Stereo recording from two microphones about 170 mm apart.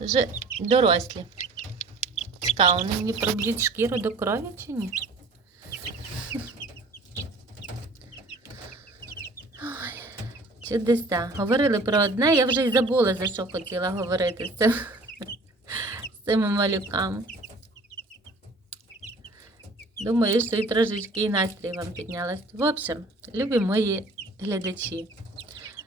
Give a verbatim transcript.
вже дорослі. Цікаво, вони мені проб'ють шкіру до крові чи ні? Ой, чудеса. Говорили про одне, я вже й забула, за що хотіла говорити з, цим, з цими малюками. Думаю, що і трошечки і настрій вам піднялась. В общем, любі мої глядачі,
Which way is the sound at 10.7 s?
20° right (ahead or behind).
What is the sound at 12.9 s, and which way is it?
Speech, 10° right (ahead or behind).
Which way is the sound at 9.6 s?
10° right (ahead or behind).